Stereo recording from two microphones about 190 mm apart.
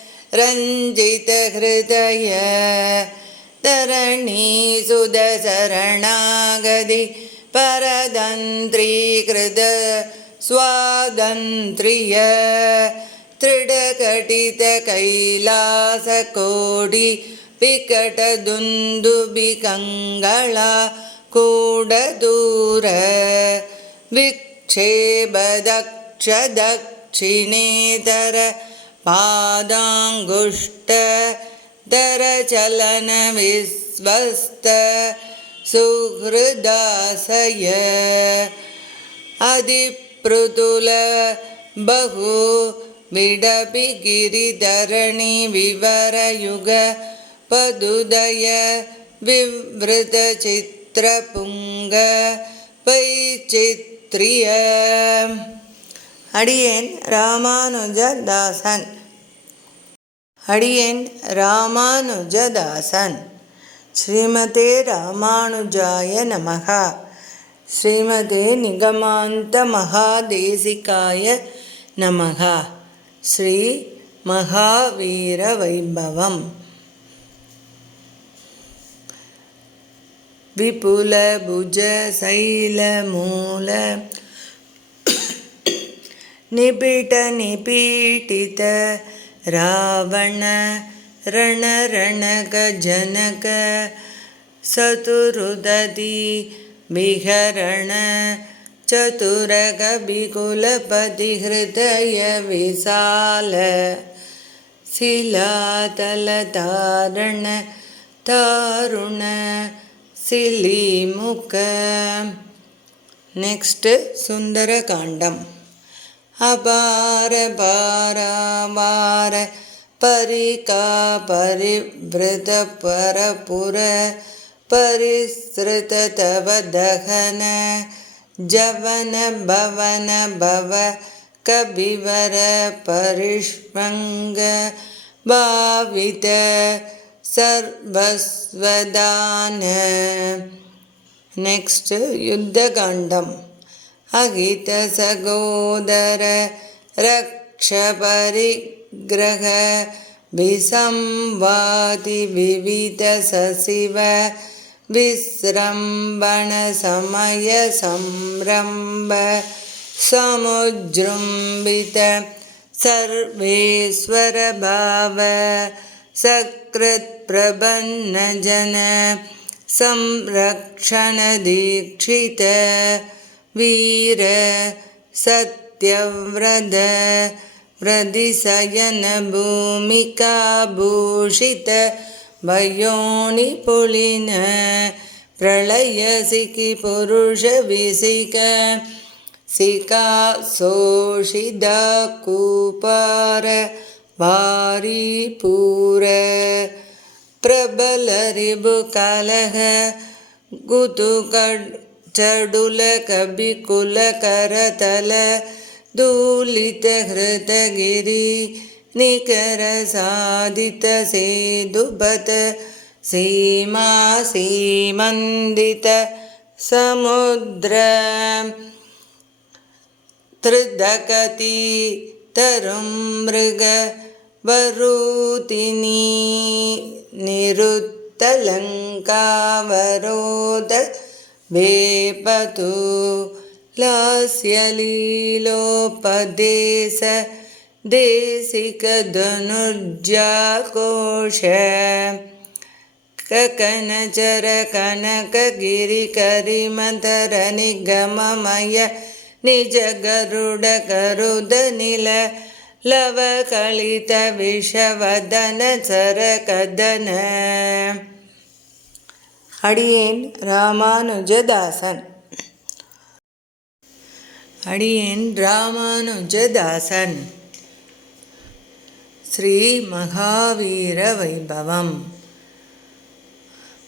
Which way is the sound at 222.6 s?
40° right (ahead or behind).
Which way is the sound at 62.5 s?
5° right (ahead or behind).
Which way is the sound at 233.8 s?
20° right (ahead or behind).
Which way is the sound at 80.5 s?
15° right (ahead or behind).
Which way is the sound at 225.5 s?
15° right (ahead or behind).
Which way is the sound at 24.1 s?
20° right (ahead or behind).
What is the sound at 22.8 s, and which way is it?
Mantra, 20° right (ahead or behind).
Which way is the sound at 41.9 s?
55° right (ahead or behind).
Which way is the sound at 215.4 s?
45° right (ahead or behind).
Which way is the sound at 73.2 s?
20° right (ahead or behind).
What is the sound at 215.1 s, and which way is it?
Music, 60° right (ahead or behind).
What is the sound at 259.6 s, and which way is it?
A woman's voice, 15° right (ahead or behind).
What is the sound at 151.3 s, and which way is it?
Mantra, 20° right (ahead or behind).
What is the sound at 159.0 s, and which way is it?
Mantra, 20° right (ahead or behind).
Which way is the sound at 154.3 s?
20° right (ahead or behind).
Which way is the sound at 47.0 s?
55° right (ahead or behind).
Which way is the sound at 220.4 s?
10° right (ahead or behind).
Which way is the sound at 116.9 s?
50° right (ahead or behind).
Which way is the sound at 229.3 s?
40° right (ahead or behind).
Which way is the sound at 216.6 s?
20° left (ahead or behind).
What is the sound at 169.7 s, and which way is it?
Mantra, 25° right (ahead or behind).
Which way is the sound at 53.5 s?
25° right (ahead or behind).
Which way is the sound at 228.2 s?
15° right (ahead or behind).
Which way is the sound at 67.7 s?
20° right (ahead or behind).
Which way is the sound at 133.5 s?
20° right (ahead or behind).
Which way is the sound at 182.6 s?
20° right (ahead or behind).